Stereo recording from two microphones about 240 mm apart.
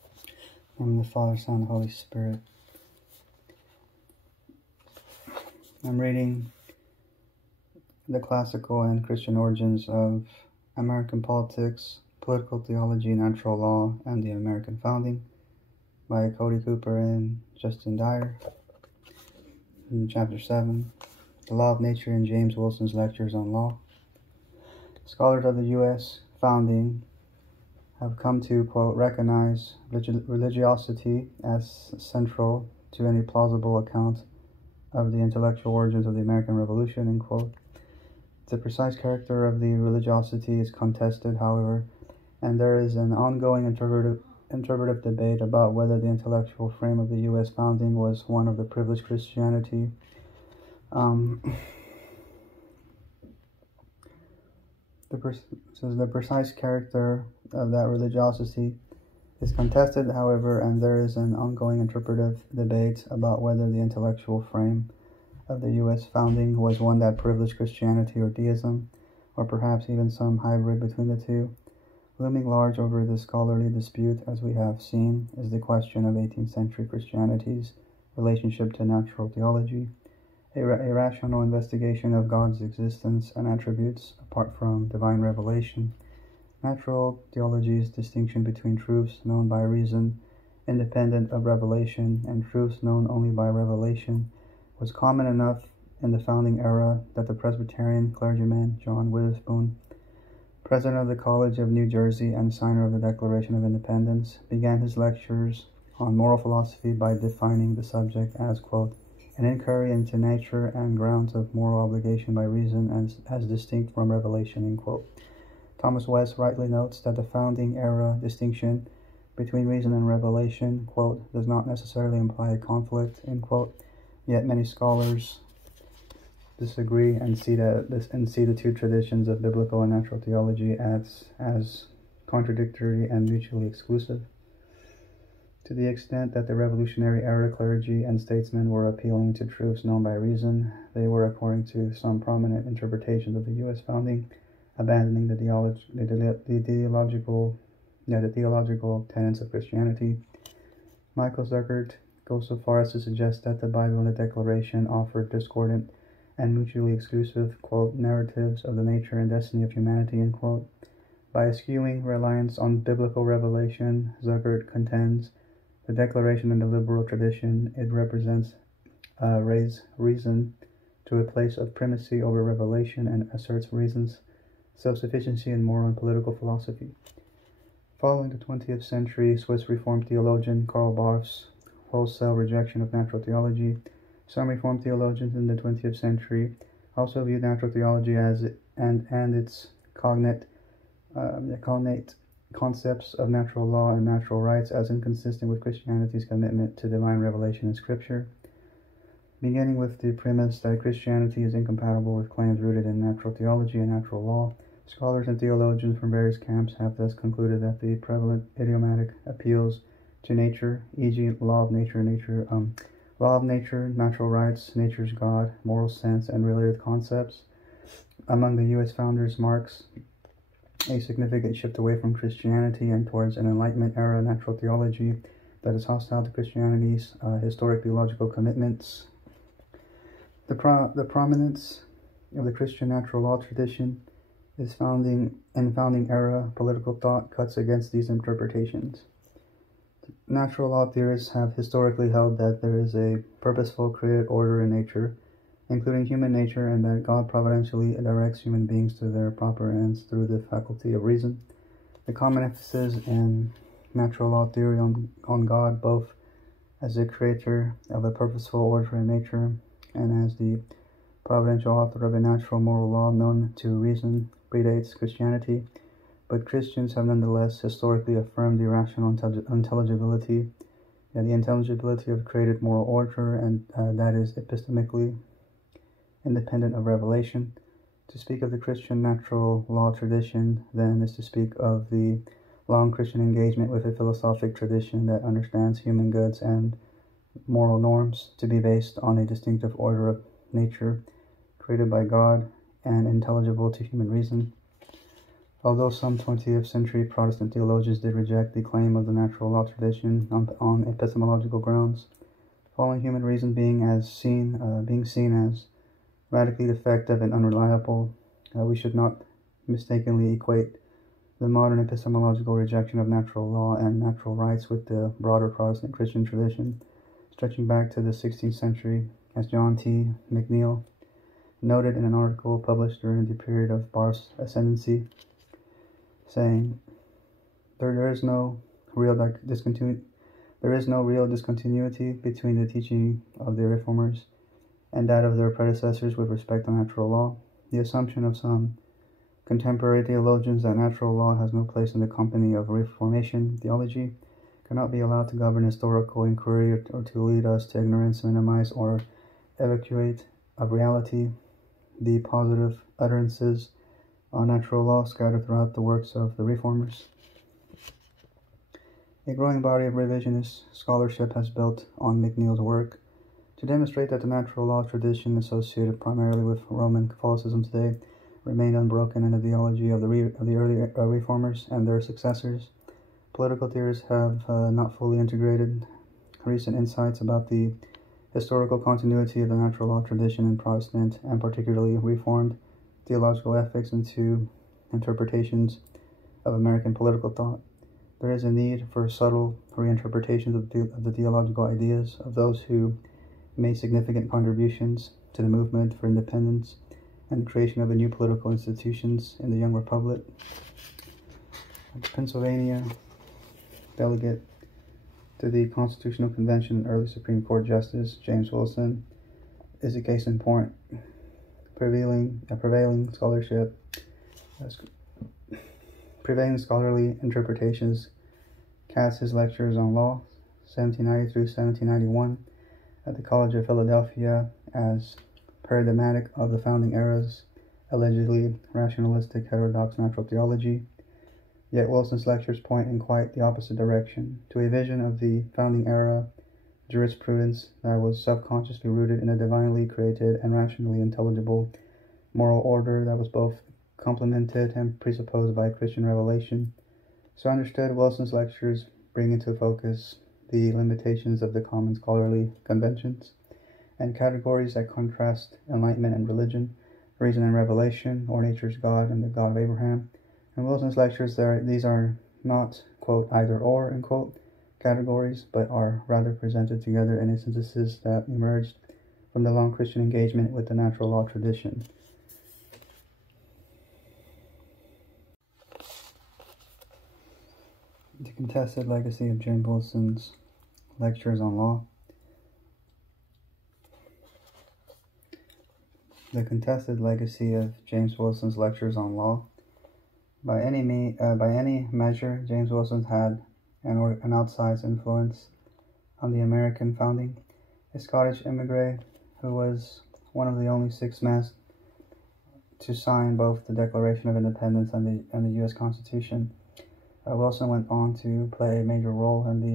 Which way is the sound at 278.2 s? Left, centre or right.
Left.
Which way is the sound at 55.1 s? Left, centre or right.
Left.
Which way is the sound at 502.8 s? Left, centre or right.
Left.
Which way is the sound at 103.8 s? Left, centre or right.
Left.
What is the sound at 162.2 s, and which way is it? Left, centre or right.
Speech, left.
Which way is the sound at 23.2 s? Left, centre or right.
Left.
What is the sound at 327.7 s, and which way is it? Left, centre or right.
Speech, left.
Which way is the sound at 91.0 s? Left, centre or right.
Left.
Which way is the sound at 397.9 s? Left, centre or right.
Centre.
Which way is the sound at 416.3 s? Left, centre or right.
Left.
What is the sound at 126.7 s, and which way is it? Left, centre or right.
Speech, left.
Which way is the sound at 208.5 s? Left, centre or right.
Left.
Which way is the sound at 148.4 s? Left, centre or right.
Left.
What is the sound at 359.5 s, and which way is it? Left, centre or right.
Speech, left.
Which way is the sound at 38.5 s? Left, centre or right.
Left.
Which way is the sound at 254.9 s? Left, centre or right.
Left.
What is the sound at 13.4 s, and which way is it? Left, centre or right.
Speech, left.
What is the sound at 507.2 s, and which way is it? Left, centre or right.
Speech, left.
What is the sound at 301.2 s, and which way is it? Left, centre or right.
Speech, left.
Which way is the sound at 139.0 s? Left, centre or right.
Left.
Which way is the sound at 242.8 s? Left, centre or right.
Centre.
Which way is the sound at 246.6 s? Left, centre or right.
Left.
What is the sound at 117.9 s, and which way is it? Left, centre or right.
Speech, left.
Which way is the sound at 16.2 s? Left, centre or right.
Left.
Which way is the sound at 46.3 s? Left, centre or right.
Left.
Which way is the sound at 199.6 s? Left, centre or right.
Left.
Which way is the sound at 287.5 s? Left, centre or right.
Left.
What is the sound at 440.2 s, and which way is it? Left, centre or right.
Speech, left.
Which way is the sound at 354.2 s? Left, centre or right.
Left.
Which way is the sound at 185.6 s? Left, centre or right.
Left.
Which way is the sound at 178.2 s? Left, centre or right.
Left.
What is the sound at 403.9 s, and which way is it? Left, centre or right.
Speech, left.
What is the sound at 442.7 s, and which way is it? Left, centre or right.
Speech, left.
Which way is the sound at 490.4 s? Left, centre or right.
Left.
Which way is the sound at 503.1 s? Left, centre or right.
Left.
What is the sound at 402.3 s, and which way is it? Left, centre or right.
Speech, left.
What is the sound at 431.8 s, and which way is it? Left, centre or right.
Speech, left.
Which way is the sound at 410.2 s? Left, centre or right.
Left.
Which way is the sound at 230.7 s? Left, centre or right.
Left.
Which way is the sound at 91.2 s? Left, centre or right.
Left.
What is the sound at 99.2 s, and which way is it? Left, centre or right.
Speech, left.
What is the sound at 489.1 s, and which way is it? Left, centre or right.
Speech, left.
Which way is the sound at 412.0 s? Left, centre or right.
Left.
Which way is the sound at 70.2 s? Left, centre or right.
Left.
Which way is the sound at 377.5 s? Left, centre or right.
Centre.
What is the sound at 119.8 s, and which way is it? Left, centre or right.
Speech, left.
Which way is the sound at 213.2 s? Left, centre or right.
Left.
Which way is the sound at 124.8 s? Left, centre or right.
Left.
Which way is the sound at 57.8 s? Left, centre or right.
Left.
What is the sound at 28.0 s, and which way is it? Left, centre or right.
Speech, left.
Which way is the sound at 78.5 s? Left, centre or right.
Left.